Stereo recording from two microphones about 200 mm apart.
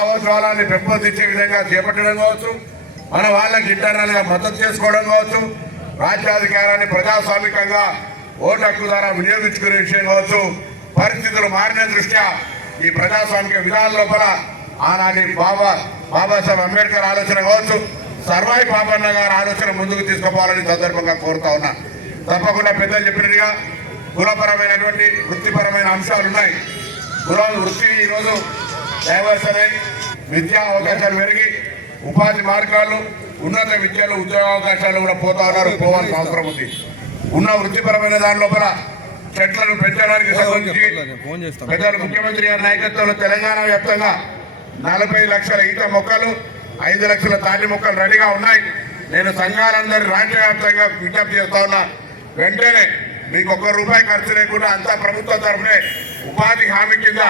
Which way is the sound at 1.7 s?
50° right (ahead or behind).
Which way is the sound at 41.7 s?
45° right (ahead or behind).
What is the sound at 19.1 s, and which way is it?
A man's voice, 30° right (ahead or behind).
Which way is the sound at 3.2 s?
55° right (ahead or behind).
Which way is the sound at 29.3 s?
30° right (ahead or behind).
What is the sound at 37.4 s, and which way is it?
A man's voice, 25° right (ahead or behind).